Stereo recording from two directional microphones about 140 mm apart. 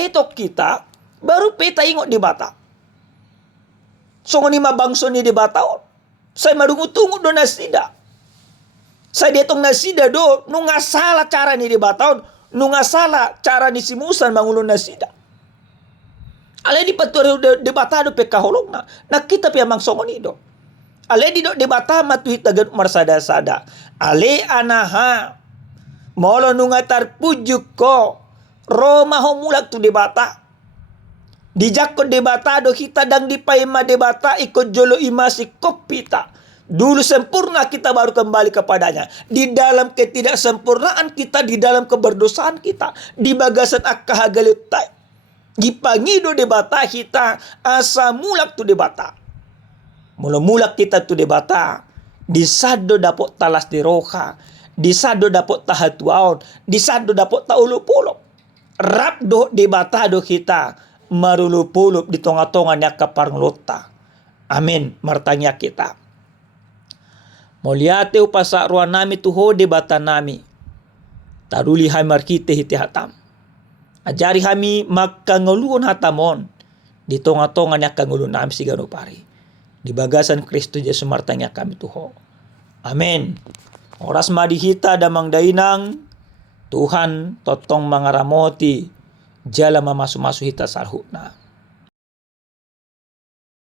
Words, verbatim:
ito kita, baru peta ingot di bata. So ni mabangso ni di bata, saya madungu-tungu do nasida. Saya detong nasida do, nung salah cara ni di bata, nung salah cara ni si Musa mangulun nasida. Ale di patuari di bata do pekaholong na, nakita pia mangsongo ni do. Ale di do di bata matuhit agad marsada-sada. Ale anaha, molo nung tarpujuk ko, Roma homulak tu debata. Dijak ko debata do kita dang dipaima debata ikut jolo imasi kopita. Dulu sempurna kita baru kembali kepadanya. Di dalam ketidaksempurnaan kita, di dalam keberdosaan kita, di bagasan akahagalitai. Dipangido debata kita asa mulak tu debata. Mula-mulak kita tu debata. Disado dapot talas di roha. Disado dapot tahatuaon. Disado dapot taulupulok. Rap do debata do kita marulupulup di tonga-tonga kaparnglota. Amin. Martanya kita. Moliate upasa ruan nami tuho debata nami. Taruli hai markite hiti hatam. Ajari hami makangulun hatamon. Di tonga-tonga kangulun nami sigano pari. Di bagasan Kristus Yesus martanya kami tuho. Amin. Oras madihita damang dainang. Tuhan totong mangaramoti jala mamasu-masu hita sarhuna.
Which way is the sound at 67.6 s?
30° right (ahead or behind).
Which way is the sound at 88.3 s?
55° right (ahead or behind).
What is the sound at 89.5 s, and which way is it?
Speech, 30° right (ahead or behind).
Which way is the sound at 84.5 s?
45° right (ahead or behind).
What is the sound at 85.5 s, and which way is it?
Speech, 50° right (ahead or behind).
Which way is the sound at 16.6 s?
30° right (ahead or behind).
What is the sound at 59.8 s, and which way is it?
Speech, 45° right (ahead or behind).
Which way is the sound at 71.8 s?
30° right (ahead or behind).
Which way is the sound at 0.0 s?
25° right (ahead or behind).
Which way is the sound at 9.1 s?
25° right (ahead or behind).